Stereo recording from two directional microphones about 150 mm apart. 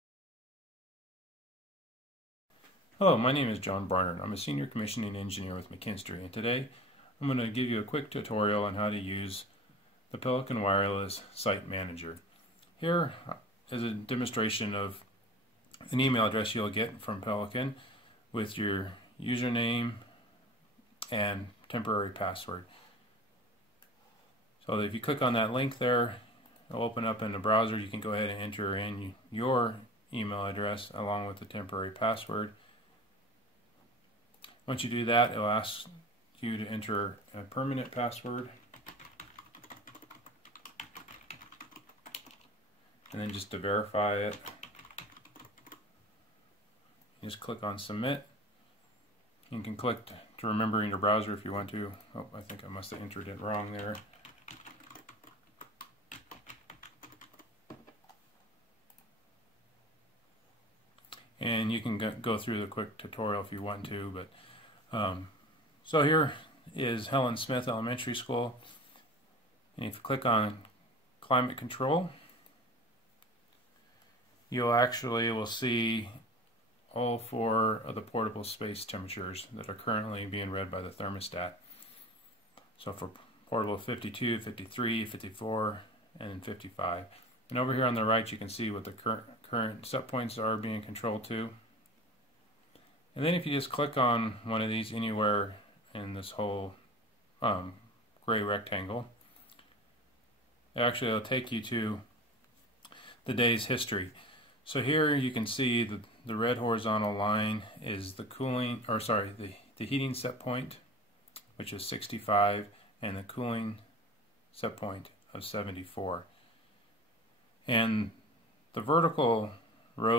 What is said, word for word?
Hello, my name is John Barnard. I'm a Senior Commissioning Engineer with McKinstry, and today I'm going to give you a quick tutorial on how to use the Pelican Wireless Site Manager. Here is a demonstration of an email address you'll get from Pelican with your username and temporary password. So if you click on that link there, it'll open up in the browser. You can go ahead and enter in your email address along with the temporary password. Once you do that, it'll ask you to enter a permanent password, and then just to verify it, you just click on submit. You can click to remember in your browser if you want to. Oh, I think I must have entered it wrong there. And you can go through the quick tutorial if you want to, but um, so here is Helen Smith Elementary School, and if you click on climate control, you'll actually will see all four of the portable space temperatures that are currently being read by the thermostat. So for portable fifty-two, fifty-three, fifty-four, and fifty-five. And over here on the right you can see what the current current set points are being controlled to. And then if you just click on one of these anywhere in this whole um, gray rectangle, actually it'll take you to the day's history. So here you can see the, the red horizontal line is the cooling, or sorry, the, the heating set point, which is sixty-five, and the cooling set point of seventy-four. And the vertical row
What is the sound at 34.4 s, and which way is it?
Speech, 35° left (ahead or behind).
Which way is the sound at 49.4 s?
40° left (ahead or behind).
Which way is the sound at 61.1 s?
35° left (ahead or behind).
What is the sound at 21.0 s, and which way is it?
Speech, 35° left (ahead or behind).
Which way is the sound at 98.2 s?
35° left (ahead or behind).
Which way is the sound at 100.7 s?
35° left (ahead or behind).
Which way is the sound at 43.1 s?
40° left (ahead or behind).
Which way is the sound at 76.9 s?
45° left (ahead or behind).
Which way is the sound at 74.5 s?
25° left (ahead or behind).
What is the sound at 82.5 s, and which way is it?
Speech, 35° left (ahead or behind).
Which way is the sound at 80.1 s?
40° left (ahead or behind).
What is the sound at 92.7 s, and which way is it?
Speech, 40° left (ahead or behind).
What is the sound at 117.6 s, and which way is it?
Speech, 35° left (ahead or behind).